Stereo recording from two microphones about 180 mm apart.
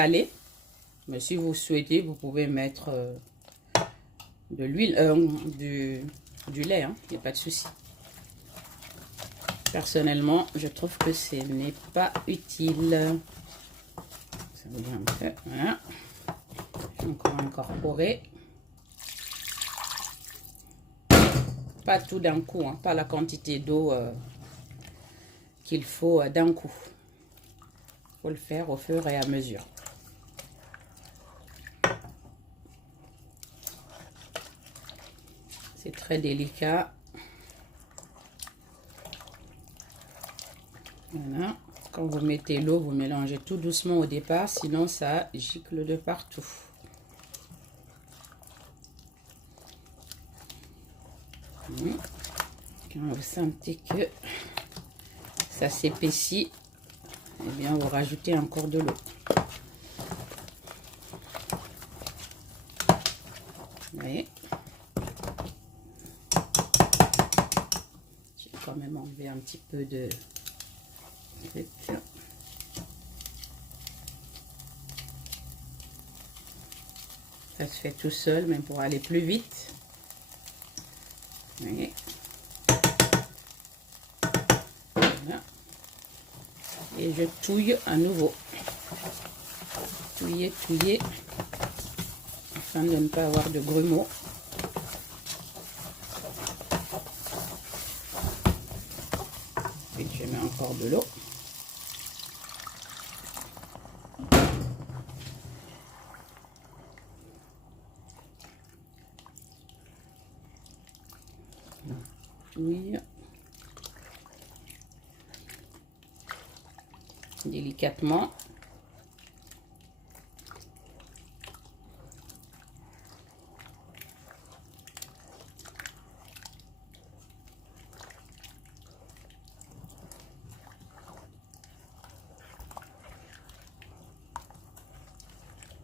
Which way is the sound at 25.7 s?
55° right (ahead or behind).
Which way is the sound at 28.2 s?
50° right (ahead or behind).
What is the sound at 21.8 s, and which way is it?
Speech, 55° right (ahead or behind).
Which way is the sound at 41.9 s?
55° right (ahead or behind).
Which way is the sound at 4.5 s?
50° right (ahead or behind).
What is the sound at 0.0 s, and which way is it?
Speech, 50° right (ahead or behind).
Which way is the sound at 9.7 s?
45° right (ahead or behind).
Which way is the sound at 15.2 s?
50° right (ahead or behind).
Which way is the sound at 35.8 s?
55° right (ahead or behind).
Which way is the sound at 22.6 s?
50° right (ahead or behind).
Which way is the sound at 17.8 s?
50° right (ahead or behind).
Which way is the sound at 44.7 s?
50° right (ahead or behind).